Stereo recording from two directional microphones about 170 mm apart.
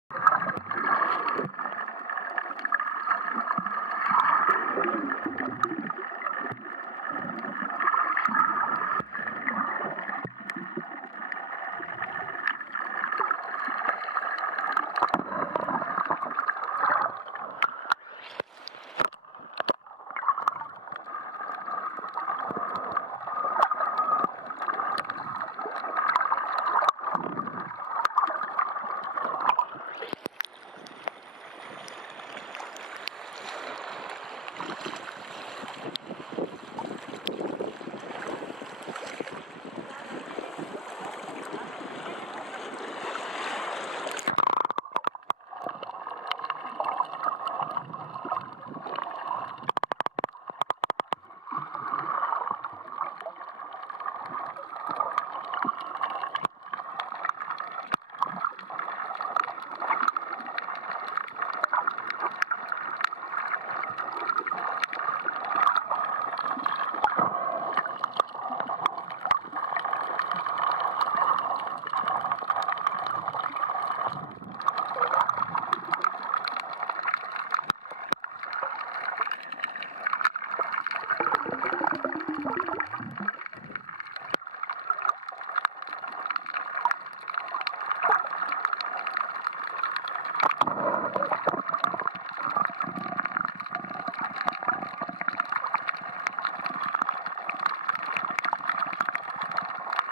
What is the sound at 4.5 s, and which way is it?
Boat, 20° left (ahead or behind).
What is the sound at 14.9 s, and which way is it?
Boat, 5° left (ahead or behind).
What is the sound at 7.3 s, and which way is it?
Boat, 20° left (ahead or behind).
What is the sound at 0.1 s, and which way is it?
Rowboat, 20° left (ahead or behind).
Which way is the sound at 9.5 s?
20° left (ahead or behind).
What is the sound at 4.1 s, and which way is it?
Rowboat, 20° left (ahead or behind).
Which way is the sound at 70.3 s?
25° left (ahead or behind).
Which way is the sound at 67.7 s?
25° left (ahead or behind).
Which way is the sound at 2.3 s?
20° left (ahead or behind).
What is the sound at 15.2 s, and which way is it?
Boat, 15° left (ahead or behind).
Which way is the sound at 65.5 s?
25° left (ahead or behind).